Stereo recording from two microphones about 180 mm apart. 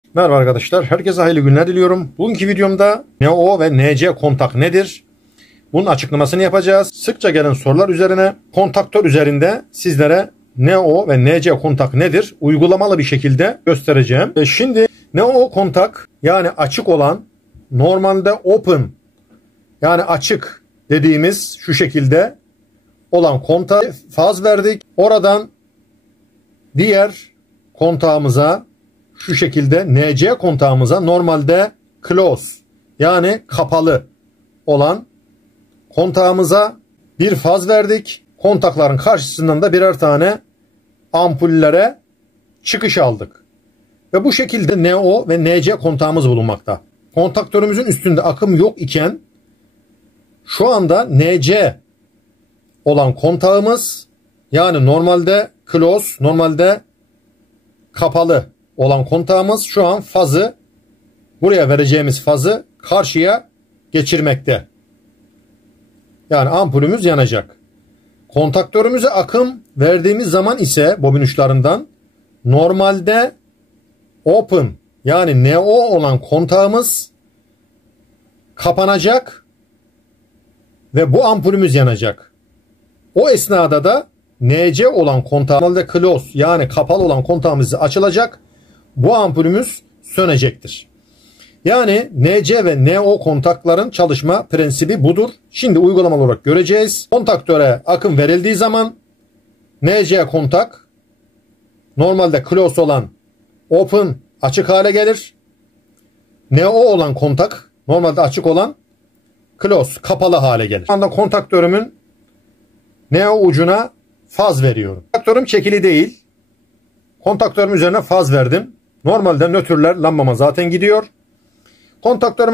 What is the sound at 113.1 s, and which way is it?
Speech, 20° left (ahead or behind).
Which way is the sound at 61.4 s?
30° left (ahead or behind).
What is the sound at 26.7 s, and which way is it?
Speech, 25° left (ahead or behind).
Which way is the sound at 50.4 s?
30° left (ahead or behind).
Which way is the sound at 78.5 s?
30° left (ahead or behind).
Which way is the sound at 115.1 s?
Centre (ahead or behind).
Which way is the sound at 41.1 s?
20° left (ahead or behind).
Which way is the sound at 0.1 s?
10° left (ahead or behind).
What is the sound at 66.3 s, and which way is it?
Speech, 25° left (ahead or behind).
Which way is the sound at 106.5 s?
25° left (ahead or behind).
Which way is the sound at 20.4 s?
20° left (ahead or behind).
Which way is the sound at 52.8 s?
25° left (ahead or behind).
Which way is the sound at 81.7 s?
30° left (ahead or behind).